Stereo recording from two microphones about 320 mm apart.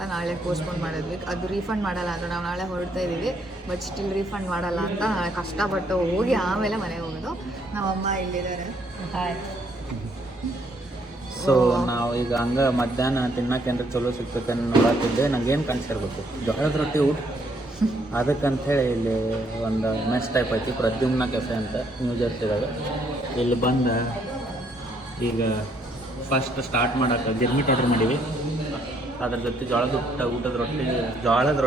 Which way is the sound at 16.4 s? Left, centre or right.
Centre.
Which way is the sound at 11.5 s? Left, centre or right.
Centre.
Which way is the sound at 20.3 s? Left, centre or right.
Centre.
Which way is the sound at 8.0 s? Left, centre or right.
Right.